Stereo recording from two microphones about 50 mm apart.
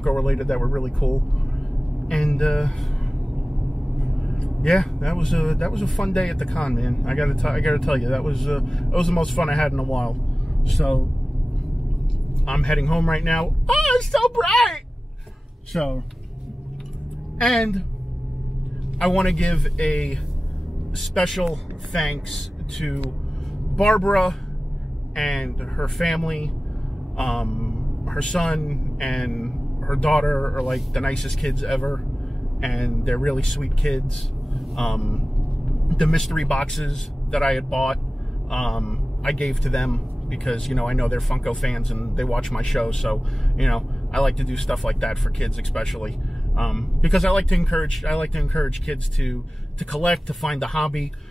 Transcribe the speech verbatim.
related that were really cool. And uh, yeah, that was a that was a fun day at the con, man. I gotta t I gotta tell you, that was uh, that was the most fun I had in a while. So I'm heading home right now. Oh, it's so bright. So, and I want to give a special thanks to Barbara and her family. Um, her son and her daughter are like the nicest kids ever, and they're really sweet kids. Um, the mystery boxes that I had bought, um, I gave to them because, you know, I know they're Funko fans and they watch my show, so, you know, I like to do stuff like that for kids especially. Um, because I like to encourage, I like to encourage kids to, to collect, to find a hobby.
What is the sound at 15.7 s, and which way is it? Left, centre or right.
Speech, left.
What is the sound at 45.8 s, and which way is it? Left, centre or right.
Speech, centre.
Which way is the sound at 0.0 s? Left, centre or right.
Centre.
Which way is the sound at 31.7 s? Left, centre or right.
Left.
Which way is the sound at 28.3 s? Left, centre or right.
Centre.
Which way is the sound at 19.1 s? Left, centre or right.
Centre.